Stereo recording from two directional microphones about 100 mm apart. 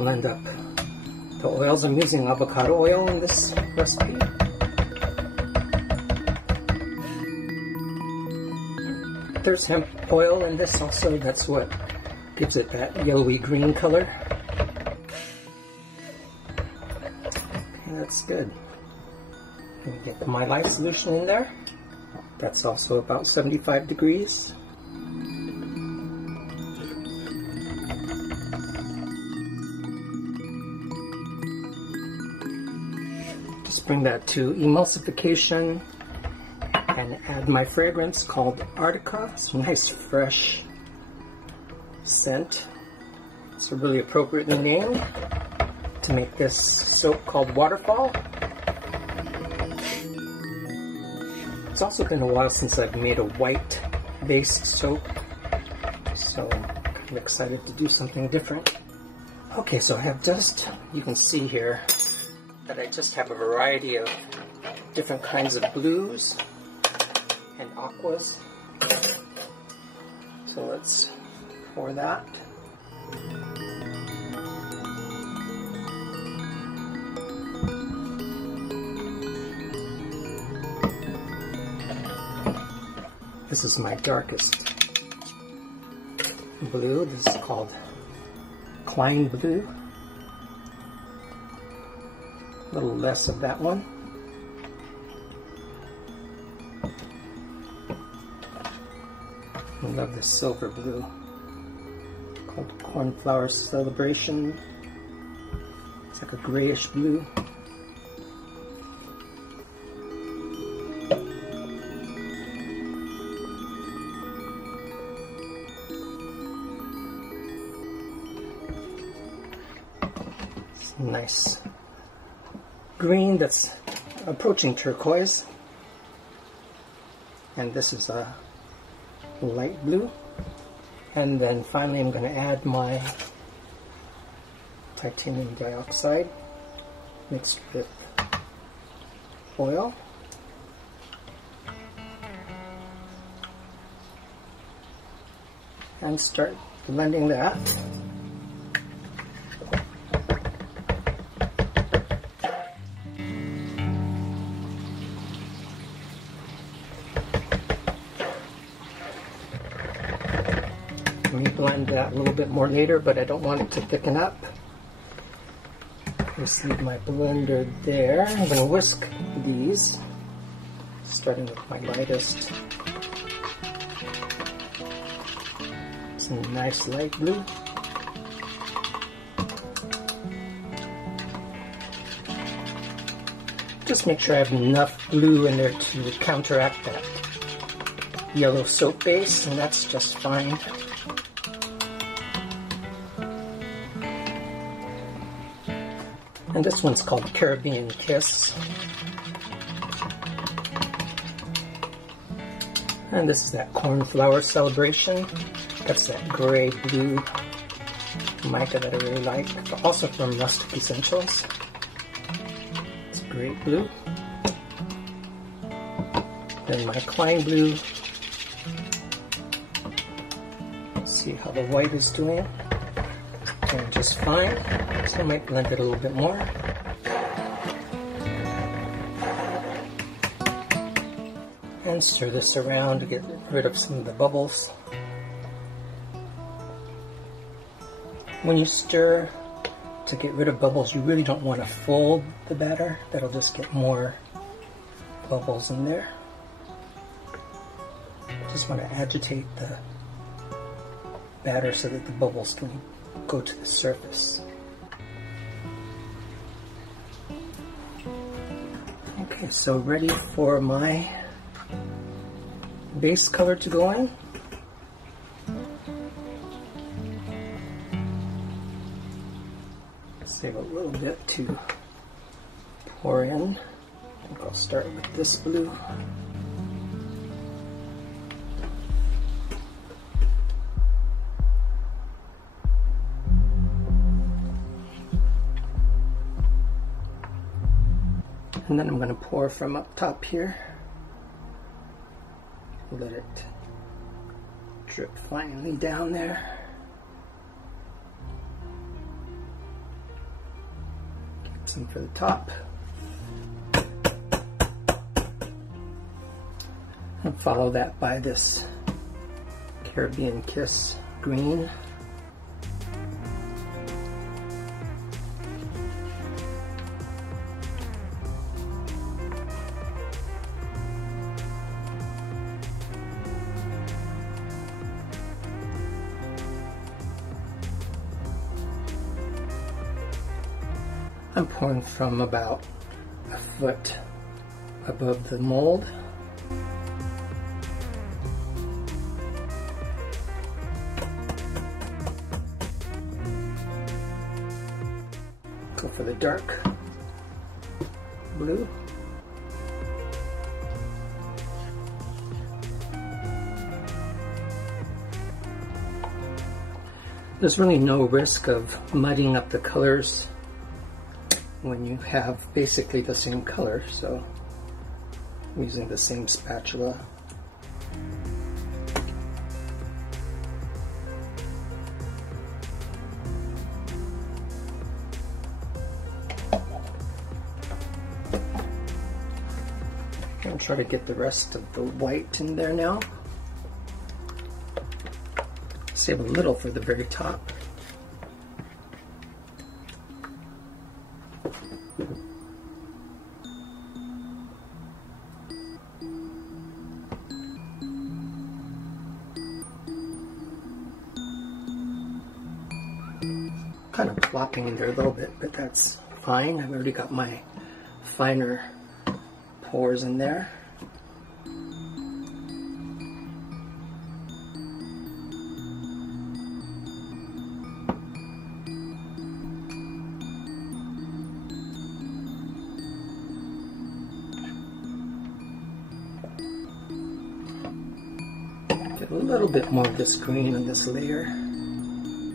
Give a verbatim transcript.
Blend up the oils. I'm using avocado oil in this recipe. There's hemp oil in this also. That's what gives it that yellowy green color. Okay, that's good. Let me get the My Life solution in there. That's also about seventy-five degrees. Just bring that to emulsification and add my fragrance called Artica. It's a nice fresh scent. It's a really appropriately named to make this soap called Waterfall. It's also been a while since I've made a white based soap, so I'm excited to do something different. Okay, so I have just, you can see here that I just have a variety of different kinds of blues and aquas. So let's pour that. This is my darkest blue. This is called Klein Blue. A little less of that one. I love this silver blue called Cornflower Celebration. It's like a grayish blue. Nice green that's approaching turquoise, and this is a light blue. And then finally I'm going to add my titanium dioxide mixed with oil. And start blending that. Let me blend that a little bit more later, but I don't want it to thicken up. Just leave my blender there. I'm going to whisk these, starting with my lightest. It's a nice light blue. Just make sure I have enough blue in there to counteract that yellow soap base, and that's just fine. And this one's called Caribbean Kiss. And this is that Cornflower Celebration. That's that gray blue mica that I really like. Also from Rustic Essentials. It's great blue. Then my Klein Blue. Let's see how the white is doing. And just fine. So I might blend it a little bit more. And stir this around to get rid of some of the bubbles. When you stir to get rid of bubbles, you really don't want to fold the batter. That'll just get more bubbles in there. Just want to agitate the batter so that the bubbles can go to the surface. Okay, so ready for my base color to go in. Save a little bit to pour in. I think I'll start with this blue. And then I'm going to pour from up top here. Let it drip finely down there. Keep some for the top. And follow that by this Caribbean Kiss green. I'm pouring from about a foot above the mold. Go for the dark blue. There's really no risk of muddying up the colors when you have basically the same color, so I'm using the same spatula. I'll try to get the rest of the white in there now. Save a little for the very top. Kind of plopping in there a little bit, but that's fine. I've already got my finer pours in there. Get a little bit more of this green on this layer.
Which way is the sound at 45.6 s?
20° left (ahead or behind).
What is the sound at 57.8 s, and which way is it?
Speech, 20° left (ahead or behind).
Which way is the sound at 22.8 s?
20° left (ahead or behind).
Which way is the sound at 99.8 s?
15° left (ahead or behind).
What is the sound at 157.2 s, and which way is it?
Knock, 5° left (ahead or behind).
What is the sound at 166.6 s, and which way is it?
Speech, 20° left (ahead or behind).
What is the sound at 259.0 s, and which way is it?
Speech, 20° left (ahead or behind).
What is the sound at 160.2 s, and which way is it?
Speech, 15° left (ahead or behind).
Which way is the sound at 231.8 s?
20° left (ahead or behind).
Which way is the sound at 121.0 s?
20° left (ahead or behind).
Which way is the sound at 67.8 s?
15° left (ahead or behind).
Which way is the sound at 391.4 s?
25° left (ahead or behind).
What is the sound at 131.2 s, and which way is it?
Speech, 20° left (ahead or behind).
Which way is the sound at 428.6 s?
20° left (ahead or behind).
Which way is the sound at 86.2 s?
20° left (ahead or behind).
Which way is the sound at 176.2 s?
15° left (ahead or behind).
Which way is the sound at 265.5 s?
Centre (ahead or behind).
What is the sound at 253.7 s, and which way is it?
Speech, 20° left (ahead or behind).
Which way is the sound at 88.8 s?
20° left (ahead or behind).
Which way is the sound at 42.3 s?
20° left (ahead or behind).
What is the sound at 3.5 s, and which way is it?
Music, 20° left (ahead or behind).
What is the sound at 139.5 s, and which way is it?
Speech, 20° left (ahead or behind).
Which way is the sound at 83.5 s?
20° left (ahead or behind).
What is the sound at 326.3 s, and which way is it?
Music, centre (ahead or behind).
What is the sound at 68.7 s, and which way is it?
Music, 20° left (ahead or behind).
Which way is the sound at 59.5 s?
20° left (ahead or behind).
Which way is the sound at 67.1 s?
15° left (ahead or behind).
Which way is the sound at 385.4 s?
10° left (ahead or behind).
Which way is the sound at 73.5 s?
Centre (ahead or behind).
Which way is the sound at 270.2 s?
20° left (ahead or behind).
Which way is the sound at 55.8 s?
15° left (ahead or behind).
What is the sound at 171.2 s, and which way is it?
Speech, 25° left (ahead or behind).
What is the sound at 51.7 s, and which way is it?
Speech, 15° left (ahead or behind).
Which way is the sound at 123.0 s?
20° left (ahead or behind).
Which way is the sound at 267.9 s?
Centre (ahead or behind).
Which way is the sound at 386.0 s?
20° left (ahead or behind).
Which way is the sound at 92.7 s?
20° left (ahead or behind).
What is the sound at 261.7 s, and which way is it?
Music, centre (ahead or behind).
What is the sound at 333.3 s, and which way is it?
Music, 20° left (ahead or behind).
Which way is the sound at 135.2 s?
20° left (ahead or behind).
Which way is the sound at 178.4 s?
15° left (ahead or behind).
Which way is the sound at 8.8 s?
20° left (ahead or behind).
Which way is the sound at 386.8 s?
20° left (ahead or behind).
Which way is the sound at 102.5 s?
20° left (ahead or behind).